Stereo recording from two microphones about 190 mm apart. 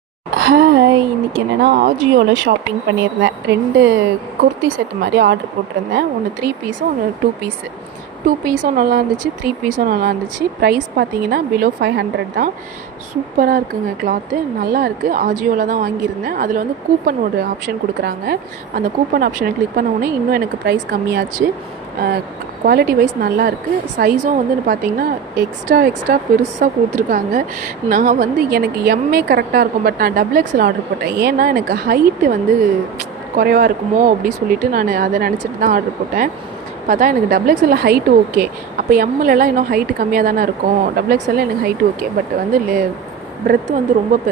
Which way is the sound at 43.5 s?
45° right (ahead or behind).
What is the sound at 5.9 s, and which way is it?
A woman's voice, 60° right (ahead or behind).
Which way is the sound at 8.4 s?
50° right (ahead or behind).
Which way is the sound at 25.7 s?
55° right (ahead or behind).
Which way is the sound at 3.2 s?
65° right (ahead or behind).